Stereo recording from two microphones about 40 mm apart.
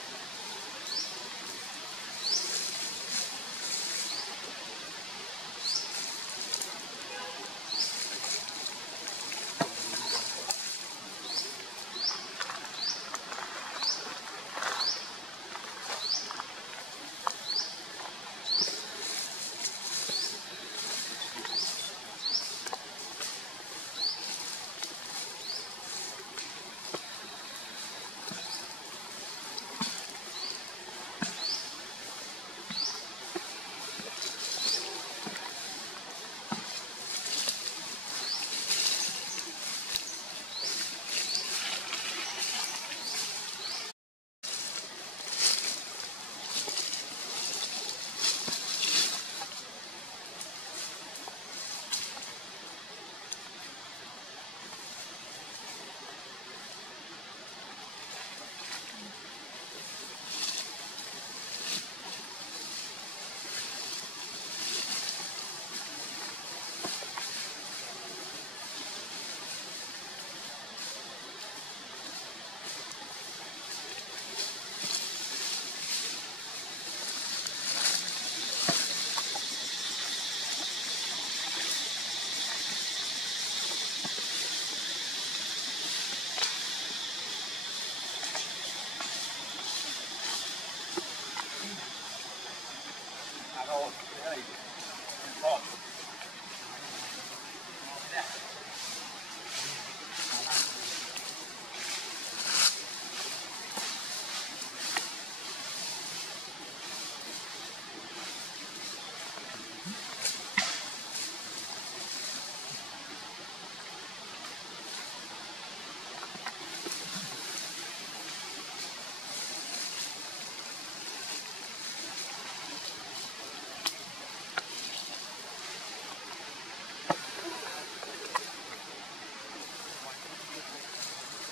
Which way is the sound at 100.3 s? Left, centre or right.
Left.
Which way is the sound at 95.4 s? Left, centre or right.
Centre.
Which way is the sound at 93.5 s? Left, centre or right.
Centre.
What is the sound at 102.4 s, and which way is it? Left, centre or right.
Zipper, left.